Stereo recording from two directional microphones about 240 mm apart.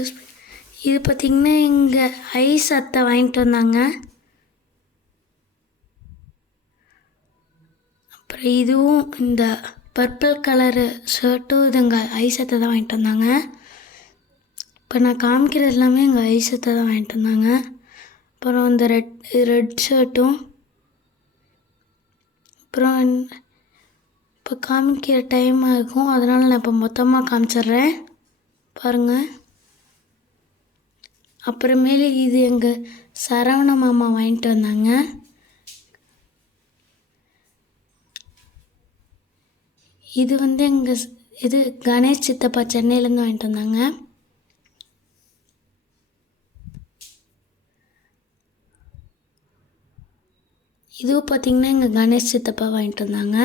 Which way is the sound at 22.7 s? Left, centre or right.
Left.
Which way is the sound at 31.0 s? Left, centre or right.
Left.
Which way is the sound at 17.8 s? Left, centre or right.
Left.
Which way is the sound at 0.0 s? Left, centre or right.
Left.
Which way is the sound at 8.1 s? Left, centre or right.
Left.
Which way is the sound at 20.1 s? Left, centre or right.
Left.